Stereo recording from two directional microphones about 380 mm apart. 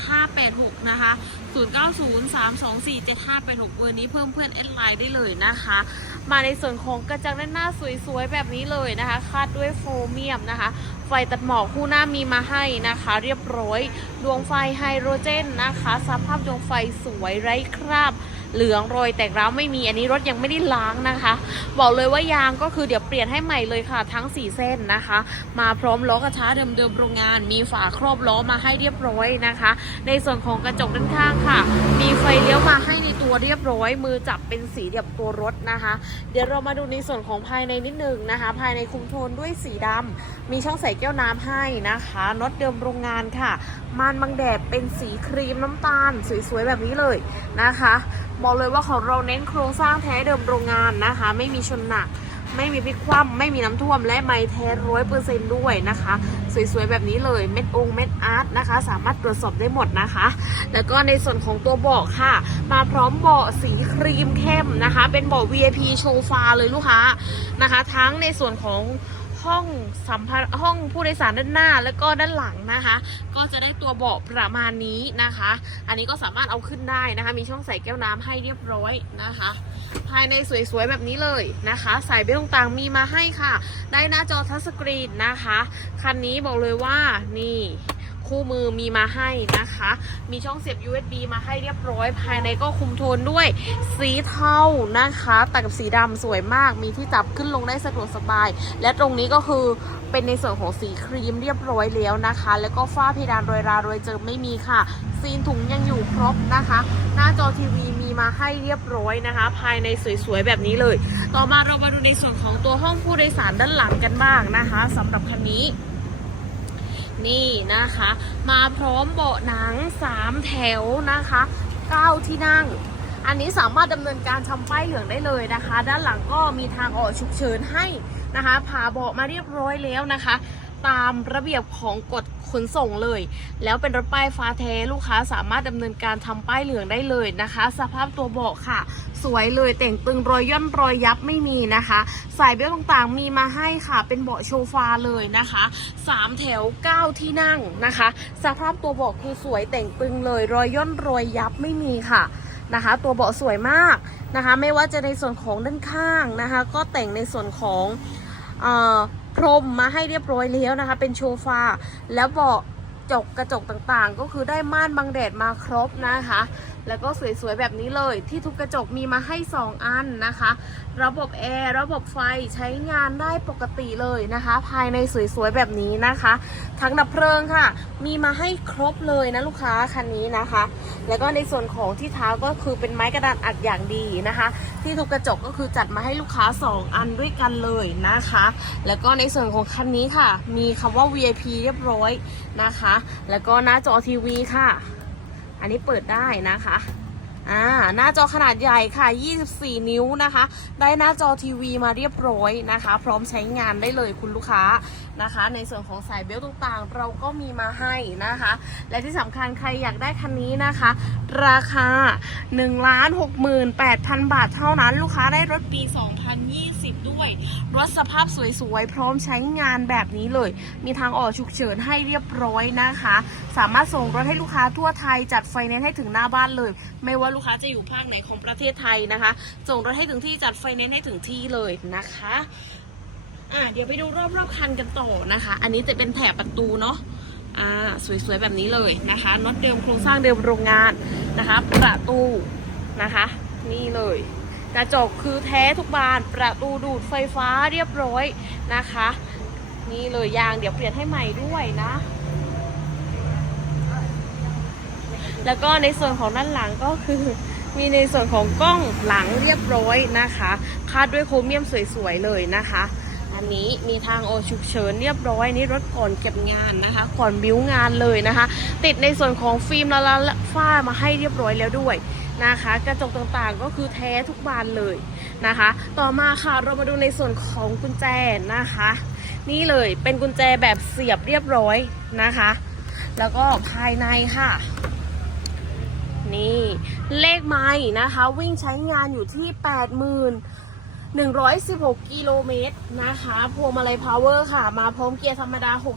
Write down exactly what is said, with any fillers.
ห้าแปดหกนะคะศูนย์เก้าศูนย์ สามสองสี่ เจ็ดห้าแปดหกเบอร์นี้เพิ่มเพื่อนแอดไลน์ได้เลยนะคะมาในส่วนของกระจังด้านหน้าสวยๆแบบนี้เลยนะคะคาดด้วยโฟมเมียมนะคะไฟตัดหมอกคู่หน้ามีมาให้นะคะเรียบร้อยดวงไฟไฮโดรเจนนะคะสภาพดวงไฟสวยไร้คราบเหลืองรอยแตกร้าวไม่มีอันนี้รถยังไม่ได้ล้างนะคะบอกเลยว่ายางก็คือเดี๋ยวเปลี่ยนให้ใหม่เลยค่ะทั้งสี่เส้นนะคะมาพร้อมล้อกระทะเดิมๆโรงงานมีฝาครอบล้อมาให้เรียบร้อยนะคะในส่วนของกระจกด้านข้างค่ะมีไฟเลี้ยวมาให้ในตัวเรียบร้อยมือจับเป็นสีเดียบตัวรถนะคะเดี๋ยวเรามาดูในส่วนของภายในนิดนึงนะคะภายในคุมโทนด้วยสีดำมีช่องใส่แก้วน้ำให้นะคะน็อตเดิมโรงงานค่ะม่านบังแดดเป็นสีครีมน้ำตาลสวยๆแบบนี้เลยนะคะบอกเลยว่าของเราเน้นโครงสร้างแท้เดิมโรงงานนะคะไม่มีชนหนักไม่มีพลิกคว่ำไม่มีน้ำท่วมและไม้แท้ร้อยเปอร์เซนต์ด้วยนะคะสวยๆแบบนี้เลยเม็ดองค์เม็ดอาร์ตนะคะสามารถตรวจสอบได้หมดนะคะแล้วก็ในส่วนของตัวเบาะค่ะมาพร้อมเบาะสีครีมเข้มนะคะเป็นเบาะ วี ไอ พี โชฟาเลยลูกค้านะคะทั้งในส่วนของห้องสัมภาระห้องผู้โดยสารด้านหน้าแล้วก็ด้านหลังนะคะก็จะได้ตัวเบาะประมาณนี้นะคะอันนี้ก็สามารถเอาขึ้นได้นะคะมีช่องใส่แก้วน้ำให้เรียบร้อยนะคะภายในสวยๆแบบนี้เลยนะคะสายเบลต์ต่างๆมีมาให้ค่ะได้หน้าจอทัชสกรีนนะคะคันนี้บอกเลยว่านี่คู่มือมีมาให้นะคะมีช่องเสียบ ยู เอส บี มาให้เรียบร้อยภายในก็คุมโทนด้วยสีเทานะคะตัดกับสีดำสวยมากมีที่จับขึ้นลงได้สะดวกสบายและตรงนี้ก็คือเป็นในส่วนของสีครีมเรียบร้อยแล้วนะคะแล้วก็ฝ้าเพดานรอยรารอยเจิมไม่มีค่ะซีนถุงยังอยู่ครบนะคะหน้าจอทีวีมีมาให้เรียบร้อยนะคะภายในสวยๆแบบนี้เลยต่อมาเรามาดูในส่วนของตัวห้องผู้โดยสารด้านหลังกันบ้างนะคะสำหรับคันนี้นี่นะคะมาพร้อมเบาะหนังสามแถวนะคะเก้าที่นั่งอันนี้สามารถดำเนินการทำป้ายเหลืองได้เลยนะคะด้านหลังก็มีทางออกฉุกเฉินให้นะคะผ่าเบาะมาเรียบร้อยแล้วนะคะตามระเบียบของกฎขนส่งเลยแล้วเป็นรถป้ายฟ้าแท้ลูกค้าสามารถดำเนินการทำป้ายเหลืองได้เลยนะคะสภาพตัวเบาะค่ะสวยเลยแต่งตึงรอยย่นรอยยับไม่มีนะคะสายเบลต์ต่างๆมีมาให้ค่ะเป็นเบาะโชฟาเลยนะคะสามแถวเก้าที่นั่งนะคะสภาพตัวเบาะคือสวยแต่งตึงเลยรอยย่นรอยยับไม่มีค่ะนะคะตัวเบาะสวยมากนะคะไม่ว่าจะในส่วนของด้านข้างนะคะก็แต่งในส่วนของเอ่อพรมมาให้เรียบร้อยแล้วนะคะเป็นโชฟาแล้วเบาะจกกระจกต่างๆก็คือได้ม่านบังแดดมาครบนะคะแล้วก็สวยๆแบบนี้เลยที่ทุกกระจกมีมาให้สองอันนะคะระบบแอร์ระบบไฟใช้งานได้ปกติเลยนะคะภายในสวยๆแบบนี้นะคะทั้งดับเพลิงค่ะมีมาให้ครบเลยนะลูกค้าคันนี้นะคะแล้วก็ในส่วนของที่เท้าก็คือเป็นไม้กระดานอัดอย่างดีนะคะที่ทุกกระจกก็คือจัดมาให้ลูกค้าสองอันด้วยกันเลยนะคะแล้วก็ในส่วนของคันนี้ค่ะมีคำว่า วี ไอ พี เรียบร้อยนะคะแล้วก็หน้าจอทีวีค่ะอันนี้เปิดได้นะคะอ่าหน้าจอขนาดใหญ่ค่ะยี่สิบสี่นิ้วนะคะได้หน้าจอทีวีมาเรียบร้อยนะคะพร้อมใช้งานได้เลยคุณลูกค้านะคะในส่วนของสายเบลต์ต่างๆเราก็มีมาให้นะคะและที่สำคัญใครอยากได้คันนี้นะคะราคา หนึ่งล้านหกหมื่นแปดพัน บาทเท่านั้นลูกค้าได้รถปีสองพันยี่สิบด้วยรถสภาพสวยๆพร้อมใช้งานแบบนี้เลยมีทางออกฉุกเฉินให้เรียบร้อยนะคะสามารถส่งรถให้ลูกค้าทั่วไทยจัดไฟแนนซ์ให้ถึงหน้าบ้านเลยไม่ว่าลูกค้าจะอยู่ภาคไหนของประเทศไทยนะคะส่งรถให้ถึงที่จัดไฟแนนซ์ให้ถึงที่เลยนะคะอ่ะเดี๋ยวไปดูรอบๆคันกันต่อนะคะอันนี้จะเป็นแถบประตูเนาะอ่าสวยๆแบบนี้เลยนะคะน็อตเดิมโครงสร้างเดิมโรงงานนะคะประตูนะคะนี่เลยกระจกคือแท้ทุกบานประตูดูดไฟฟ้าเรียบร้อยนะคะนี่เลยยางเดี๋ยวเปลี่ยนให้ใหม่ด้วยนะแล้วก็ในส่วนของด้านหลังก็คือมีในส่วนของกล้องหลังเรียบร้อยนะคะคาดด้วยโครเมียมสวยๆเลยนะคะอันนี้มีทางออกฉุกเฉินเรียบร้อยนี่รถก่อนเก็บงานนะคะก่อนบิ้วงานเลยนะคะติดในส่วนของฟิล์มละละฝ้ามาให้เรียบร้อยแล้วด้วยนะคะกระจกต่างๆก็คือแท้ทุกบานเลยนะคะต่อมาค่ะเรามาดูในส่วนของกุญแจนะคะนี่เลยเป็นกุญแจแบบเสียบเรียบร้อยนะคะแล้วก็ภายในค่ะนี่เลขไม้นะคะวิ่งใช้งานอยู่ที่ แปดหมื่นหนึ่งร้อยสิบหก กิโลเมตรนะคะพวงมาลัยพาวเวอร์ค่ะมาพร้อมเกียร์ธรรมดาหก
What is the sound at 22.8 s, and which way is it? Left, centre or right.
A woman's voice, centre.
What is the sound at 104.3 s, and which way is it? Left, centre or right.
A woman's voice, centre.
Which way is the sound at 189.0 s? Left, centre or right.
Left.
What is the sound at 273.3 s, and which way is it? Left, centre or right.
Speech, centre.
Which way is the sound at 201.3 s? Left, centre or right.
Left.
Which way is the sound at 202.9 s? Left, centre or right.
Left.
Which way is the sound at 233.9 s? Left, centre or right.
Centre.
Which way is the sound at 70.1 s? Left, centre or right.
Centre.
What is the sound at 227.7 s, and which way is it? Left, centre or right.
Speech, centre.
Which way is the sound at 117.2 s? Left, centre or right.
Centre.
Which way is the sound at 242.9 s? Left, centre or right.
Centre.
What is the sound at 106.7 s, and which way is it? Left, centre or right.
Speech, centre.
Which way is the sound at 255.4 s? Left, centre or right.
Centre.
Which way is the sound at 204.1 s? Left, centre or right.
Left.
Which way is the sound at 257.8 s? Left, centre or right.
Centre.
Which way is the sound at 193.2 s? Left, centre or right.
Left.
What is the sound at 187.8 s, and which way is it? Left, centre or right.
Speech, left.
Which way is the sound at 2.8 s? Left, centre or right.
Centre.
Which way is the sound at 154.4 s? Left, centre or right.
Centre.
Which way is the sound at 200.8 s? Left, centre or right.
Left.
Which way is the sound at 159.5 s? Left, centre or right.
Centre.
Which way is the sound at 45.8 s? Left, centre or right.
Centre.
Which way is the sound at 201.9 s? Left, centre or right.
Left.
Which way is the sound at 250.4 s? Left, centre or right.
Centre.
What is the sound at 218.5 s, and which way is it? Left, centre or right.
A woman's voice, centre.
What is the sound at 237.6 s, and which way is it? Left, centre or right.
Speech, centre.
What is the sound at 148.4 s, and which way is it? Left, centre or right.
A woman's voice, centre.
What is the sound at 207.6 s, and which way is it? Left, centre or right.
A woman's voice, centre.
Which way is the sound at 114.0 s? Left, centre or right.
Centre.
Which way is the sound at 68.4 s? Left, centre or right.
Centre.